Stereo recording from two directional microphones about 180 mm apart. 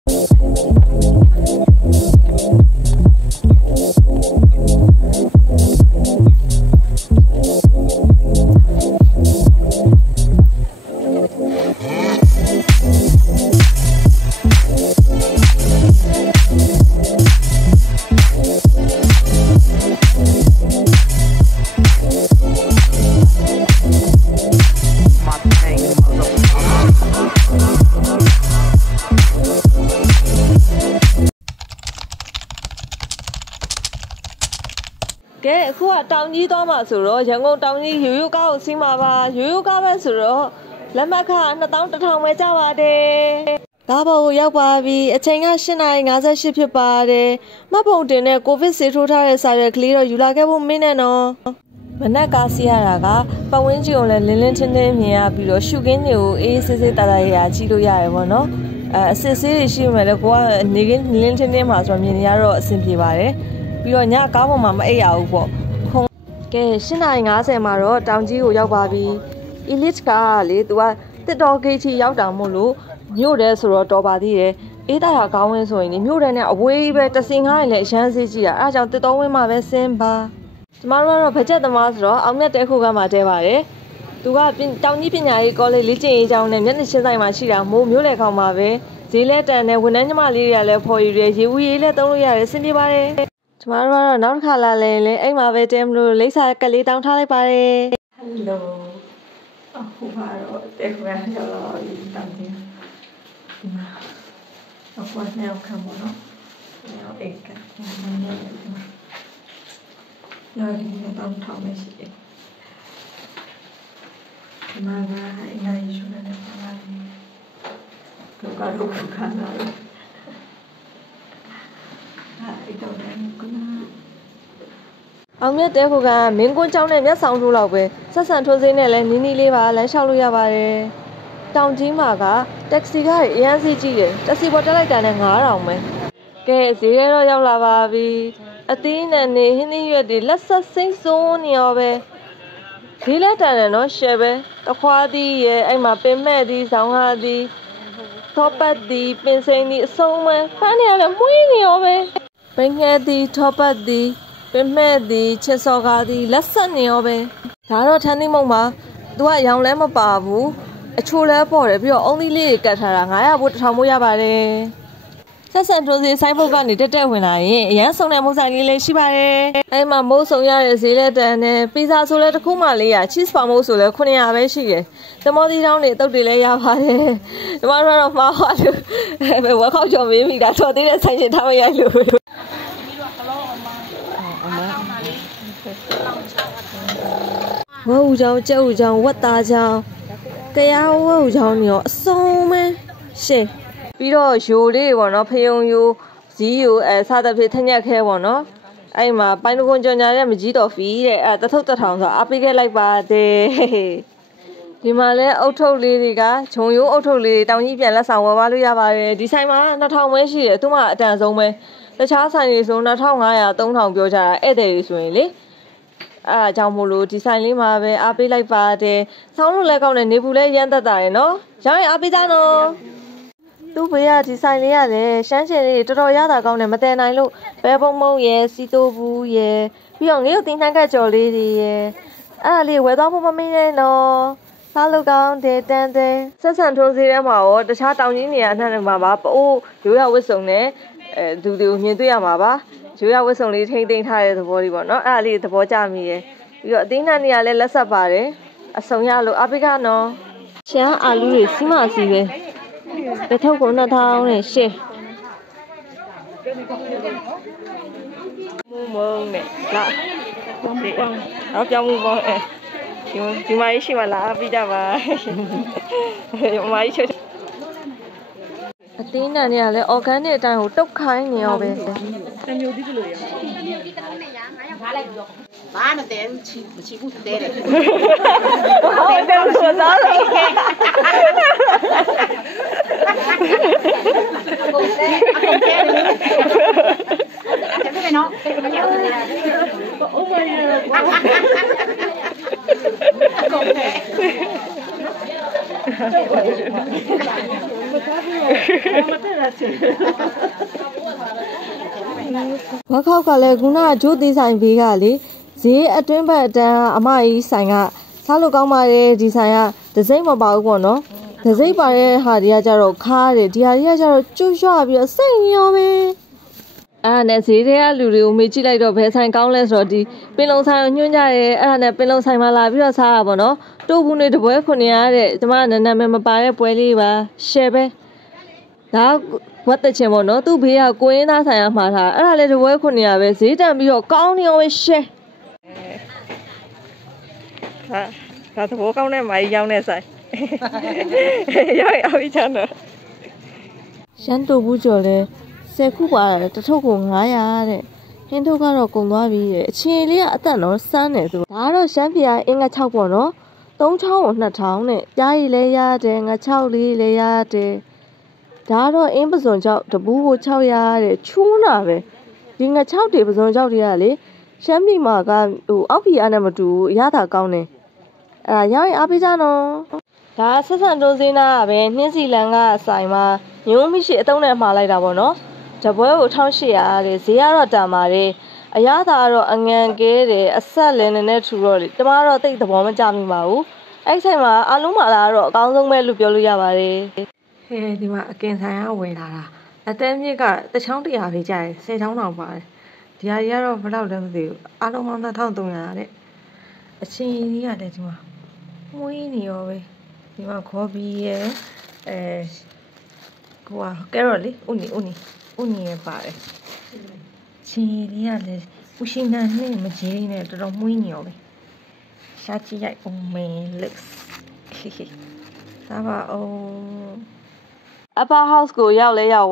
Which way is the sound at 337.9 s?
Centre (ahead or behind).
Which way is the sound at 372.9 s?
20° left (ahead or behind).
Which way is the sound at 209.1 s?
45° left (ahead or behind).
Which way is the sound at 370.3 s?
25° left (ahead or behind).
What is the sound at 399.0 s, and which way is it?
Speech, 5° left (ahead or behind).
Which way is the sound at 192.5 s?
30° left (ahead or behind).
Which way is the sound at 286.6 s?
15° right (ahead or behind).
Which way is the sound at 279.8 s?
15° right (ahead or behind).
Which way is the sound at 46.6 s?
30° left (ahead or behind).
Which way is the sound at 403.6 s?
Centre (ahead or behind).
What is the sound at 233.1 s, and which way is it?
Speech, 15° left (ahead or behind).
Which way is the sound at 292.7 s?
Centre (ahead or behind).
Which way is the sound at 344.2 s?
25° left (ahead or behind).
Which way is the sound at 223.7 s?
20° left (ahead or behind).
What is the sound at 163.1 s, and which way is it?
A woman's voice, 20° left (ahead or behind).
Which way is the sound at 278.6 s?
25° right (ahead or behind).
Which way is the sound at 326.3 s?
30° left (ahead or behind).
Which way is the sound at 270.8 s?
5° left (ahead or behind).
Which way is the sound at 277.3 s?
Centre (ahead or behind).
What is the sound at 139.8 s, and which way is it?
Speech, 30° left (ahead or behind).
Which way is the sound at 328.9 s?
30° left (ahead or behind).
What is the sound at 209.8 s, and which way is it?
A woman's voice, 35° left (ahead or behind).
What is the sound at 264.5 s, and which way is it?
A child's voice, 5° left (ahead or behind).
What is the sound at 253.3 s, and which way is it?
Speech, 30° left (ahead or behind).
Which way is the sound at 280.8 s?
Centre (ahead or behind).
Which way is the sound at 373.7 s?
10° left (ahead or behind).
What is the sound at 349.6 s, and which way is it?
Speech, 25° left (ahead or behind).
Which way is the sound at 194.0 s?
20° left (ahead or behind).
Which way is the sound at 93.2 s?
30° left (ahead or behind).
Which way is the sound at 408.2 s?
5° left (ahead or behind).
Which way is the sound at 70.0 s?
20° left (ahead or behind).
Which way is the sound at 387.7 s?
5° right (ahead or behind).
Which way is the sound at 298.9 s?
65° right (ahead or behind).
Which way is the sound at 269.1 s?
25° left (ahead or behind).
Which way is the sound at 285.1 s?
15° right (ahead or behind).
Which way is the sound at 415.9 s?
5° left (ahead or behind).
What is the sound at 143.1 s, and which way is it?
Speech, 30° left (ahead or behind).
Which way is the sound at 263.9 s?
10° right (ahead or behind).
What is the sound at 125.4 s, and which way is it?
Speech, 30° left (ahead or behind).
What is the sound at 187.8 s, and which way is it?
Speech, 25° left (ahead or behind).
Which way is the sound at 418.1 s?
30° left (ahead or behind).